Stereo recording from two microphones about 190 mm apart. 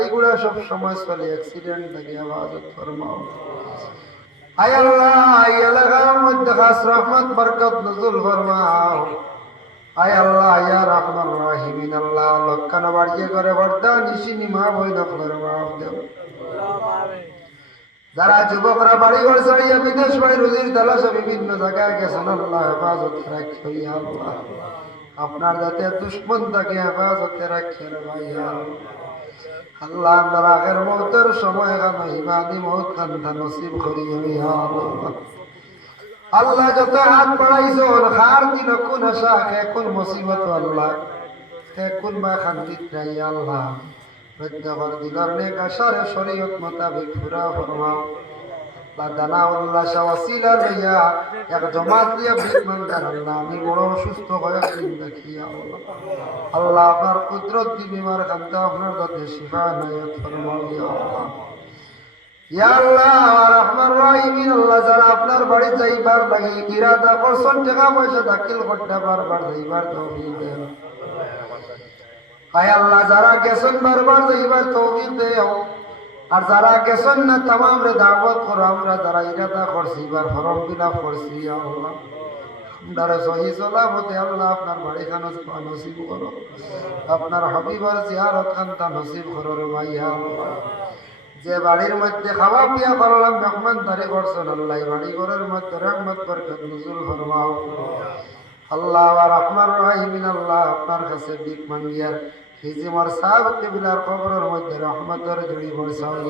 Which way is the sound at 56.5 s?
25° right (ahead or behind).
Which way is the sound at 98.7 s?
25° right (ahead or behind).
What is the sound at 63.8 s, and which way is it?
A man's voice, 25° right (ahead or behind).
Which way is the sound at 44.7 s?
25° right (ahead or behind).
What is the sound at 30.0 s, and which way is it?
A man's voice, 25° right (ahead or behind).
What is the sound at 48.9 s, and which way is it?
A man's voice, 25° right (ahead or behind).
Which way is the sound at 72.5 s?
25° right (ahead or behind).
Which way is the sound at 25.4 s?
25° right (ahead or behind).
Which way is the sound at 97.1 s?
25° right (ahead or behind).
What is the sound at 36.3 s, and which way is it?
A man's voice, 25° right (ahead or behind).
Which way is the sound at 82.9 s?
25° right (ahead or behind).